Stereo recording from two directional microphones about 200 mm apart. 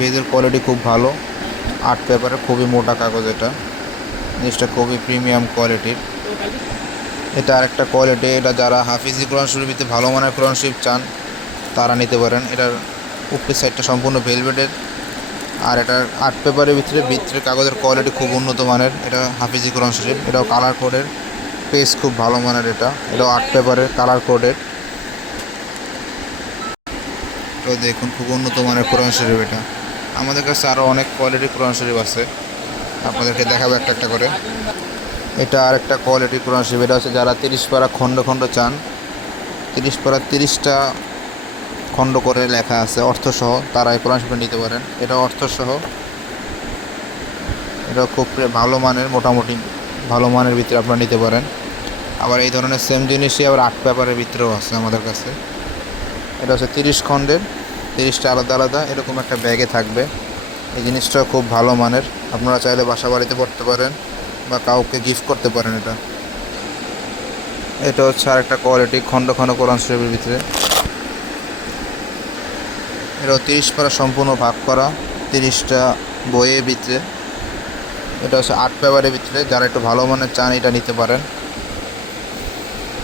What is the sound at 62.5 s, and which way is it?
Speech, 20° left (ahead or behind).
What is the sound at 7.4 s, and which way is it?
Speech, 25° left (ahead or behind).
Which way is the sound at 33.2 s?
25° left (ahead or behind).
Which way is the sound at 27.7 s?
30° left (ahead or behind).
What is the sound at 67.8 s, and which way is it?
Speech, 15° left (ahead or behind).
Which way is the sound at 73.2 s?
20° left (ahead or behind).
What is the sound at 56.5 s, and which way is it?
Speech, 20° left (ahead or behind).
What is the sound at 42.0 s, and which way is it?
Speech, 20° left (ahead or behind).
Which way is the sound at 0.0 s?
25° left (ahead or behind).